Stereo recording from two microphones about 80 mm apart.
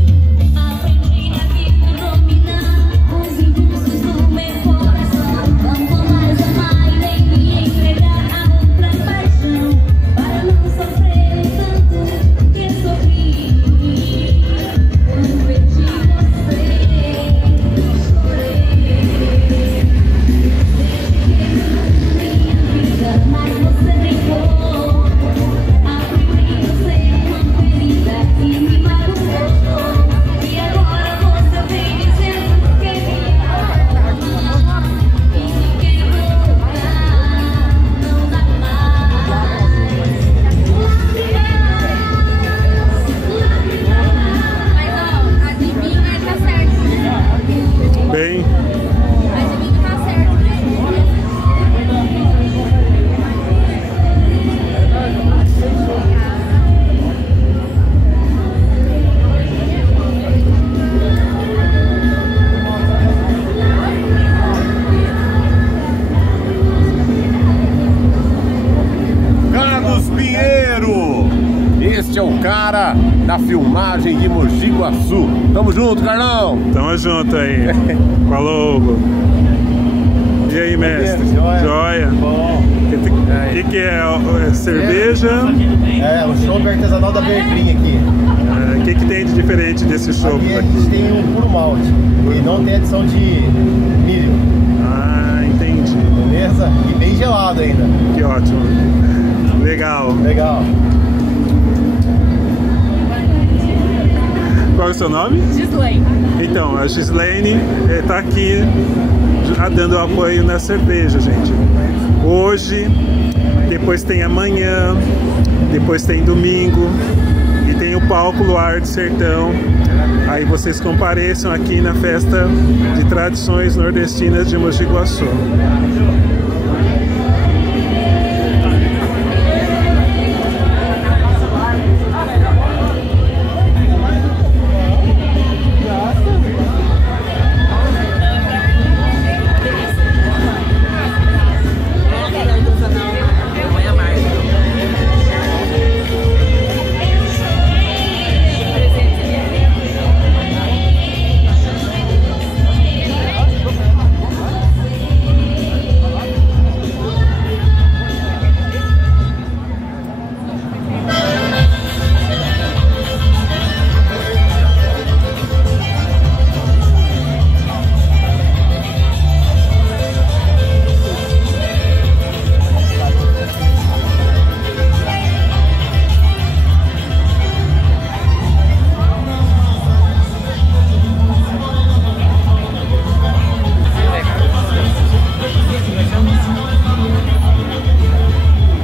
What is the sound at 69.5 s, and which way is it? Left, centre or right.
Vehicle, right.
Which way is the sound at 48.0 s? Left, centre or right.
Right.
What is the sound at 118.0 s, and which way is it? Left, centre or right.
Speech, right.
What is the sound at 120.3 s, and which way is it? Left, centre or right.
Speech, right.